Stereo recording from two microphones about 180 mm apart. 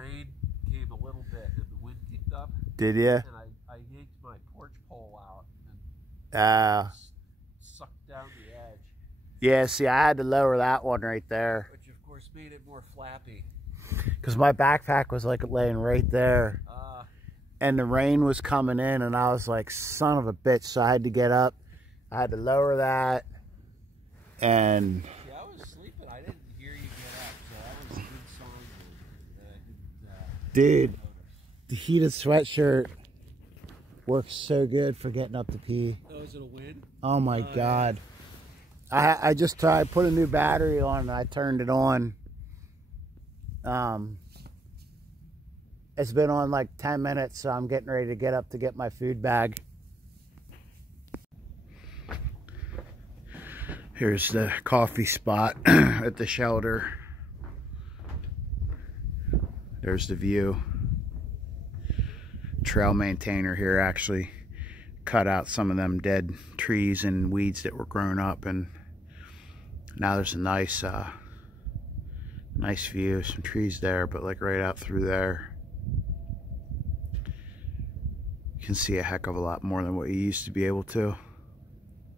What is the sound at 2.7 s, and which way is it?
Speech, 20° right (ahead or behind).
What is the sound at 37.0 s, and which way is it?
A man's voice, 35° right (ahead or behind).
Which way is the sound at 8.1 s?
15° right (ahead or behind).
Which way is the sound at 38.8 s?
15° right (ahead or behind).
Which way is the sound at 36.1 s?
60° right (ahead or behind).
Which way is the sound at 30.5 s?
45° right (ahead or behind).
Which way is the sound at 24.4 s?
40° right (ahead or behind).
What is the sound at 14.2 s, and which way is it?
Speech, 5° left (ahead or behind).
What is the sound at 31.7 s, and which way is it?
Speech, 25° right (ahead or behind).